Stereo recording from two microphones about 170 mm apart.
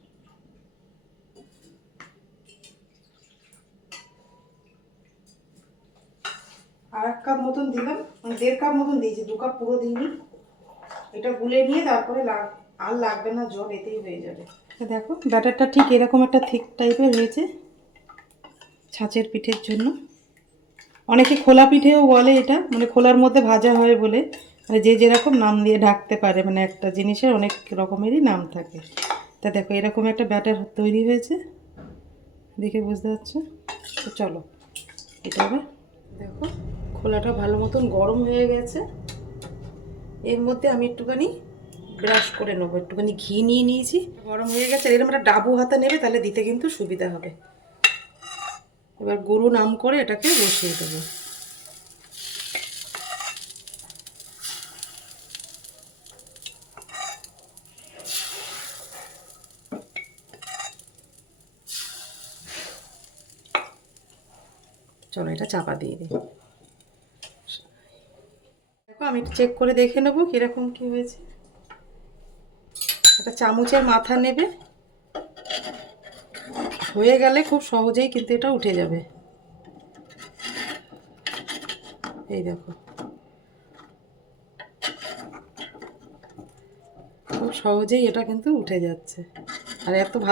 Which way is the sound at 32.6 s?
50° right (ahead or behind).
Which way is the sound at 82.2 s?
75° right (ahead or behind).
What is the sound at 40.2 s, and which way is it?
A woman's voice, 80° right.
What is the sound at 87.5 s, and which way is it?
Speech, 80° right.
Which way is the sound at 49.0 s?
80° right.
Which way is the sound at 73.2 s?
80° right.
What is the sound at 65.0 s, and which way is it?
Speech, 75° right (ahead or behind).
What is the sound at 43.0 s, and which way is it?
A woman's voice, 90° right.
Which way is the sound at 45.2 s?
90° right.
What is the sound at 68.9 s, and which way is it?
Speech, 80° right.